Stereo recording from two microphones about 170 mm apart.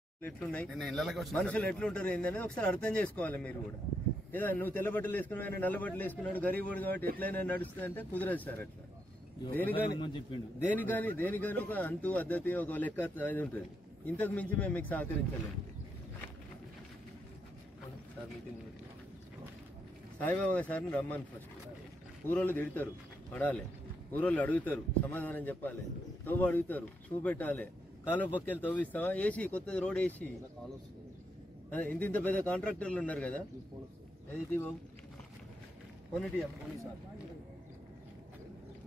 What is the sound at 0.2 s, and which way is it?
Speech, 5° left (ahead or behind).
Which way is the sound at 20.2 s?
10° left (ahead or behind).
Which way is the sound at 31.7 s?
10° left (ahead or behind).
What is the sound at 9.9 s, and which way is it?
A man's voice, 30° left (ahead or behind).